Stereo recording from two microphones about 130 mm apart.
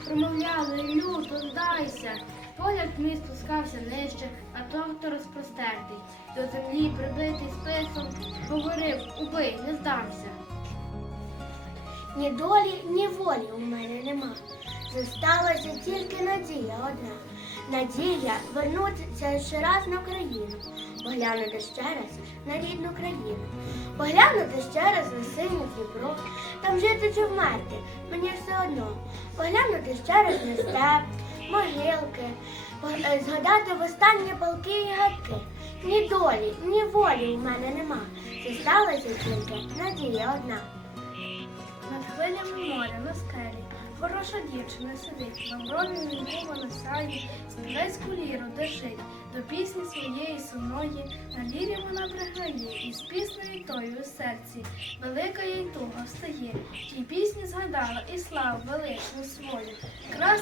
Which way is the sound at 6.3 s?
20° left (ahead or behind).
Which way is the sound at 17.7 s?
25° right (ahead or behind).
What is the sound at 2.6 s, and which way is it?
A woman's voice, 20° left (ahead or behind).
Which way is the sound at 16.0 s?
25° right (ahead or behind).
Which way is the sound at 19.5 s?
20° right (ahead or behind).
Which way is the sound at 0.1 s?
Centre (ahead or behind).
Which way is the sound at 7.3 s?
Centre (ahead or behind).